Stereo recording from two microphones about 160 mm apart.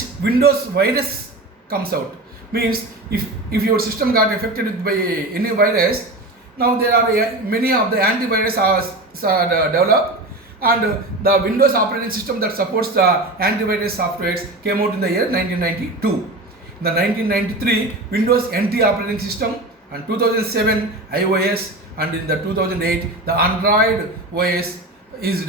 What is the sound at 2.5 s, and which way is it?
Speech, 75° right (ahead or behind).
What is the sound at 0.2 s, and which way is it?
Speech, 70° right (ahead or behind).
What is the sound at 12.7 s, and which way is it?
Speech, 70° right (ahead or behind).